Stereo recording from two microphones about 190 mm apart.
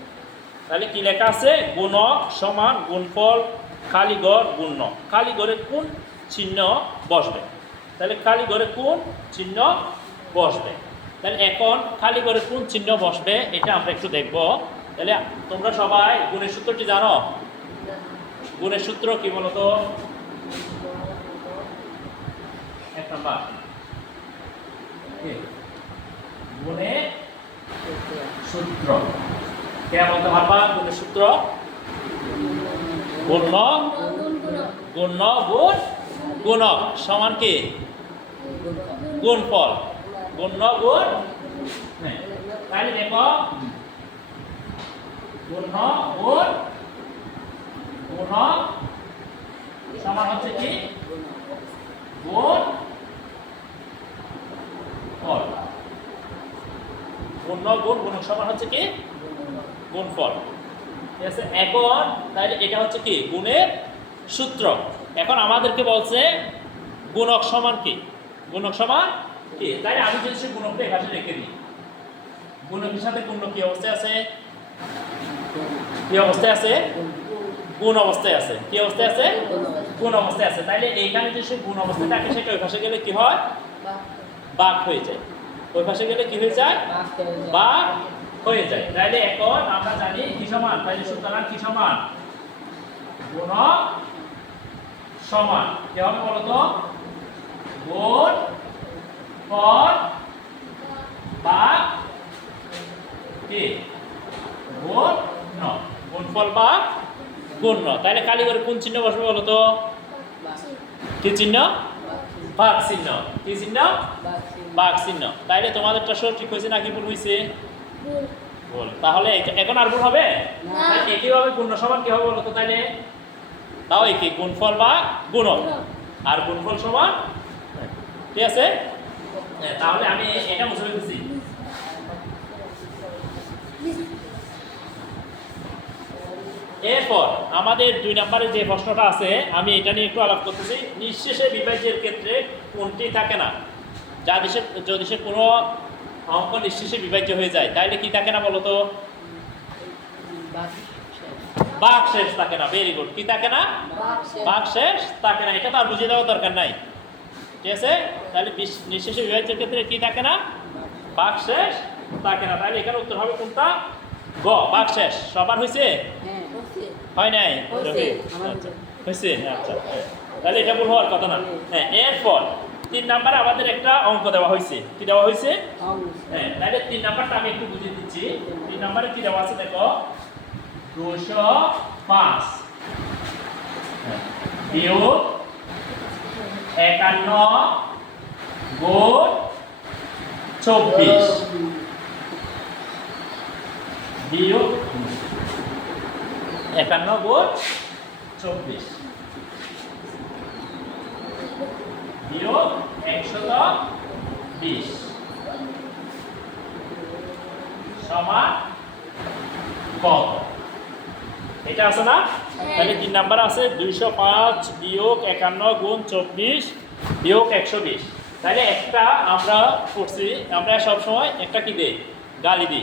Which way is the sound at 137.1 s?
25° right (ahead or behind).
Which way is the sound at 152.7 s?
30° right (ahead or behind).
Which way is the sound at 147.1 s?
30° right (ahead or behind).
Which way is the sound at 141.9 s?
25° right (ahead or behind).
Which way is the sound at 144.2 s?
30° right (ahead or behind).